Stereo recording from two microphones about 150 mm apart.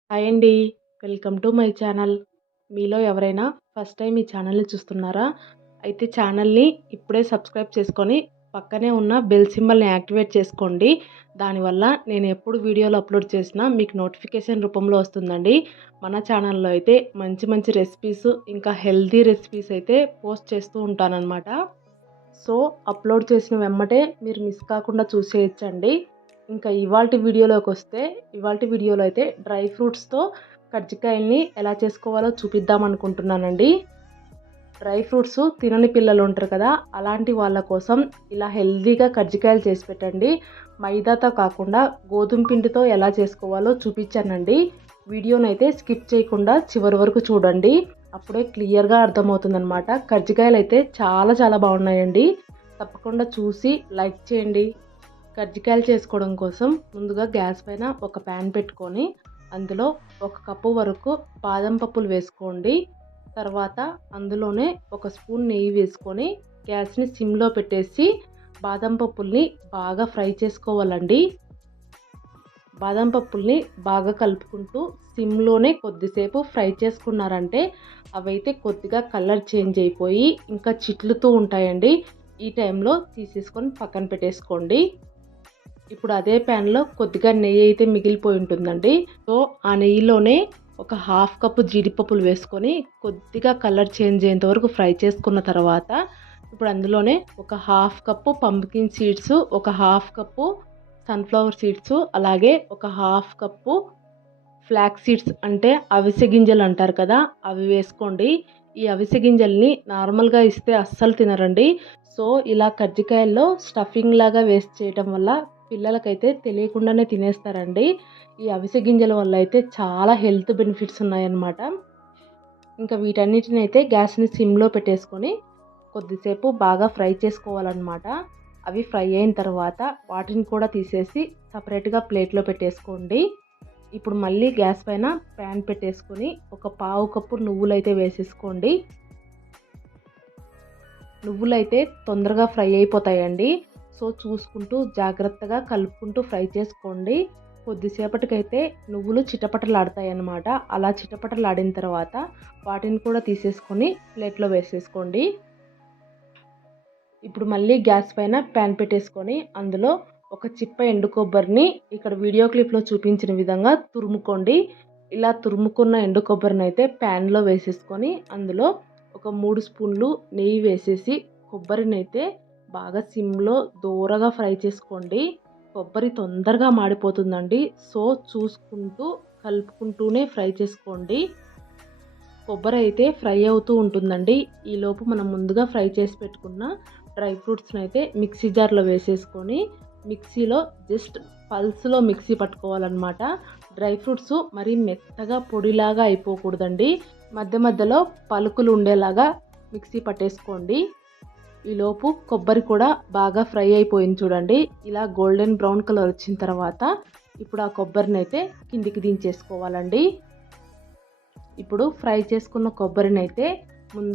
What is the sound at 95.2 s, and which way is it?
A woman's voice, 55° right (ahead or behind).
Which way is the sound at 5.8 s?
60° right (ahead or behind).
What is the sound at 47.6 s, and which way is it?
A woman's voice, 25° right (ahead or behind).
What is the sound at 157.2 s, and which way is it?
Speech, 25° right (ahead or behind).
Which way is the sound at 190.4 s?
35° right (ahead or behind).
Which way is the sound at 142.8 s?
20° right (ahead or behind).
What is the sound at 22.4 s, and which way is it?
Speech, 30° right (ahead or behind).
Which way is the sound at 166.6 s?
20° right (ahead or behind).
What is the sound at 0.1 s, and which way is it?
Speech, 45° right (ahead or behind).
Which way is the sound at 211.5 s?
20° right (ahead or behind).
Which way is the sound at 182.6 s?
40° right (ahead or behind).